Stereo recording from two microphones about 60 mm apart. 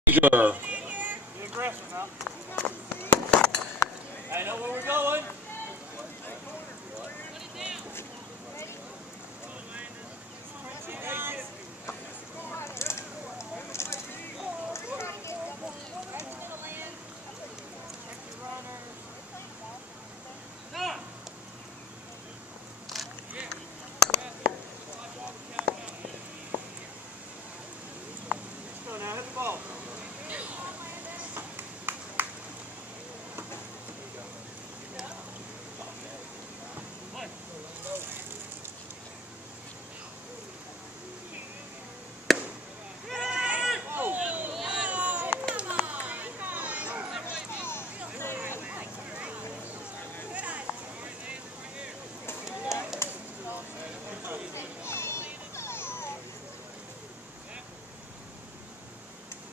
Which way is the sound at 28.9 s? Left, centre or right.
Right.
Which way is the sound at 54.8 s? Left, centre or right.
Left.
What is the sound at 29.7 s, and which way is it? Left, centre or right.
Vehicle, right.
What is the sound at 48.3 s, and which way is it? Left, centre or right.
Vehicle, right.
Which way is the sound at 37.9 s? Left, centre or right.
Right.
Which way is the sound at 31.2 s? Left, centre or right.
Right.